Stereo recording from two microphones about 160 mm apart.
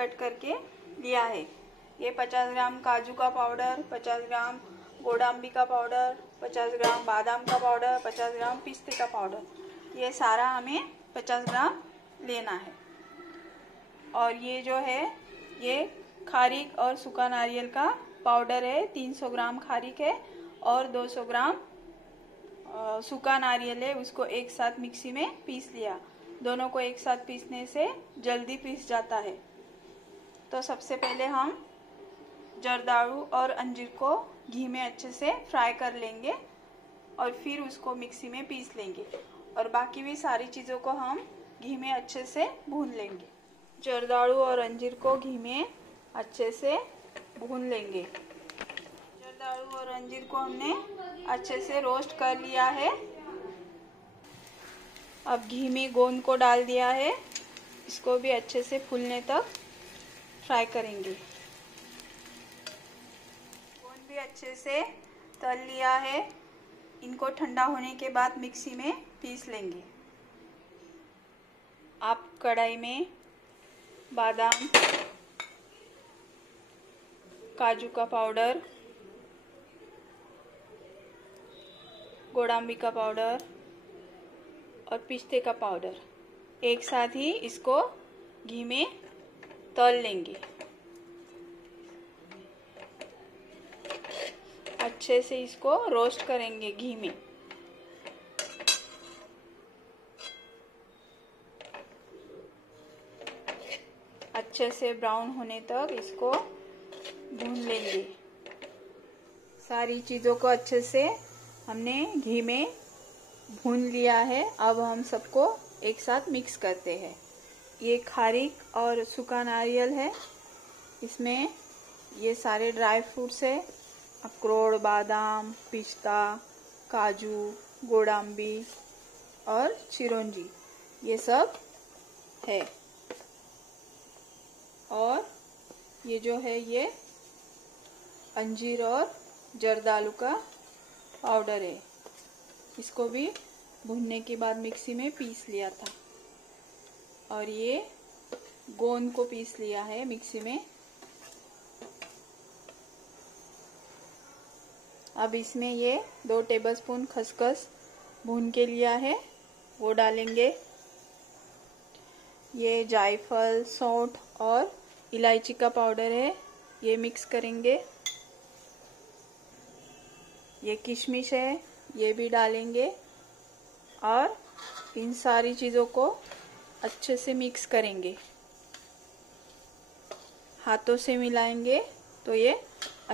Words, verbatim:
Cut करके लिया है। ये पचास ग्राम काजू का पाउडर, पचास ग्राम गोडांबी का पाउडर, पचास ग्राम बादाम का पाउडर, पचास ग्राम पिस्ते का पाउडर, ये सारा हमें पचास ग्राम लेना है। और ये जो है ये खारीक और सूखा नारियल का पाउडर है, तीन सौ ग्राम खारीक है और दो सौ ग्राम सूखा नारियल है, उसको एक साथ मिक्सी में पीस लिया। दोनों को एक साथ पीसने से जल्दी पीस जाता है। तो सबसे पहले हम जर्दाळू और अंजीर को घी में अच्छे से फ्राई कर लेंगे और फिर उसको मिक्सी में पीस लेंगे और बाकी भी सारी चीज़ों को हम घी में अच्छे से भून लेंगे। जर्दाळू और अंजीर को घी में अच्छे से भून लेंगे। जर्दाळू और अंजीर को हमने अच्छे से रोस्ट कर लिया है। अब घी में गोंद को डाल दिया है, इसको भी अच्छे से फूलने तक फ्राई करेंगे। गोंद भी अच्छे से तल लिया है, इनको ठंडा होने के बाद मिक्सी में पीस लेंगे। आप कढ़ाई में बादाम, काजू का पाउडर, गोडांबी का पाउडर और पिस्ते का पाउडर एक साथ ही इसको घी में तल लेंगे। अच्छे से इसको रोस्ट करेंगे घी में। अच्छे से ब्राउन होने तक इसको भून लेंगे। सारी चीज़ों को अच्छे से हमने घी में भून लिया है। अब हम सबको एक साथ मिक्स करते हैं। ये खारीक और सूखा नारियल है, इसमें ये सारे ड्राई फ्रूट्स है, अखरोट, बादाम, पिस्ता, काजू, गोडांबी और चिरौंजी, ये सब है। और ये जो है ये अंजीर और जर्दाळू का पाउडर है, इसको भी भूनने के बाद मिक्सी में पीस लिया था। और ये गोंद को पीस लिया है मिक्सी में। अब इसमें ये दो टेबलस्पून खसखस भून के लिया है, वो डालेंगे। ये जायफल, सौंठ और इलायची का पाउडर है, ये मिक्स करेंगे। ये किशमिश है, ये भी डालेंगे और इन सारी चीज़ों को अच्छे से मिक्स करेंगे। हाथों से मिलाएंगे तो ये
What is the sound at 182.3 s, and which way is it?
A woman's voice, 40° right (ahead or behind).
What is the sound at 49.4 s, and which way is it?
A woman's voice, 5° left (ahead or behind).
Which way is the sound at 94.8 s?
Centre (ahead or behind).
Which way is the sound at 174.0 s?
15° right (ahead or behind).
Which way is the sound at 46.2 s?
15° right (ahead or behind).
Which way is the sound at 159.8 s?
40° right (ahead or behind).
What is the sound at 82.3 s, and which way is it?
A woman's voice, centre (ahead or behind).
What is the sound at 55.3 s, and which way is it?
A woman's voice, centre (ahead or behind).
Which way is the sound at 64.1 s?
Centre (ahead or behind).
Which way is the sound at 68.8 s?
Centre (ahead or behind).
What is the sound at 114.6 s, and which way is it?
Speech, 20° right (ahead or behind).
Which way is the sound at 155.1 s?
25° right (ahead or behind).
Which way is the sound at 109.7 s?
20° right (ahead or behind).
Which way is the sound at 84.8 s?
5° left (ahead or behind).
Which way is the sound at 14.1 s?
Centre (ahead or behind).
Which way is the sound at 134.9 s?
35° right (ahead or behind).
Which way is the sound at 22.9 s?
5° right (ahead or behind).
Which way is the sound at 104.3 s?
10° left (ahead or behind).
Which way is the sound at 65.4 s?
Centre (ahead or behind).